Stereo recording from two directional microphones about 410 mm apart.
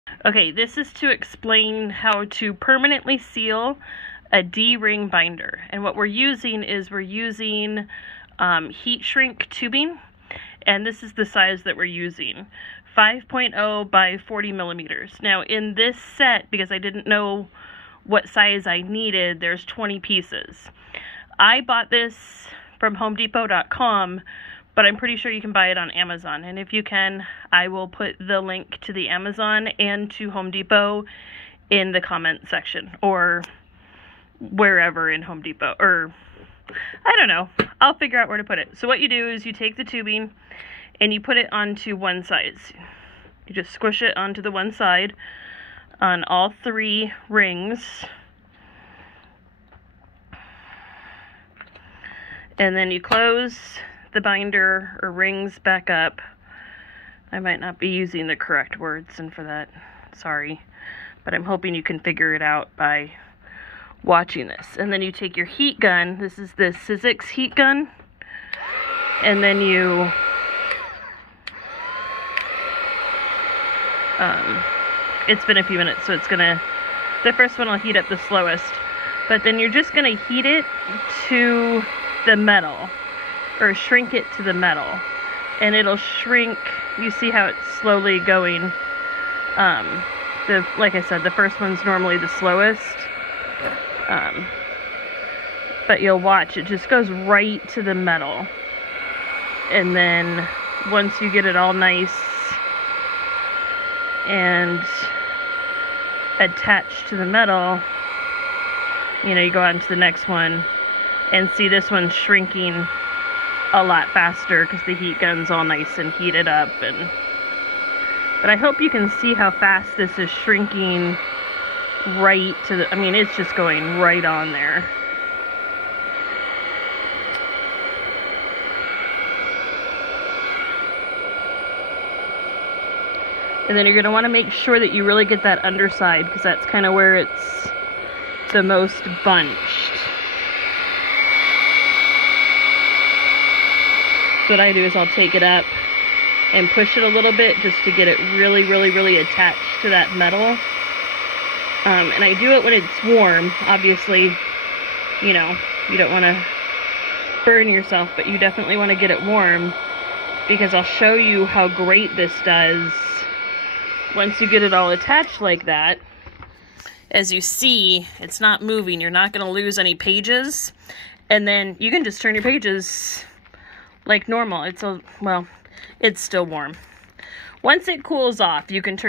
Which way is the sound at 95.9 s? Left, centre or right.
Centre.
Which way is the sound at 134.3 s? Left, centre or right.
Centre.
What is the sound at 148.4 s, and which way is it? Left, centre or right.
Speech, centre.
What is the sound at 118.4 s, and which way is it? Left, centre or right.
Speech, centre.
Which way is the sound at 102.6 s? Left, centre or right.
Centre.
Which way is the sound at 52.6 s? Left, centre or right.
Centre.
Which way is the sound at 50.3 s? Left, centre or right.
Centre.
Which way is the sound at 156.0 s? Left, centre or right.
Centre.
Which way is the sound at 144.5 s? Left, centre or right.
Centre.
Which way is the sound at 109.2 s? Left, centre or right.
Centre.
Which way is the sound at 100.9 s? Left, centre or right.
Centre.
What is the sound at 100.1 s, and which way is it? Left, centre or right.
Speech, centre.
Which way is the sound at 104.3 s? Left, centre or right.
Centre.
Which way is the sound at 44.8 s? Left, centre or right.
Centre.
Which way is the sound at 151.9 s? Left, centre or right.
Centre.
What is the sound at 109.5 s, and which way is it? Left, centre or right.
Speech, centre.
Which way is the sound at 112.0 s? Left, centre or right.
Centre.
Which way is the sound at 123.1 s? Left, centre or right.
Centre.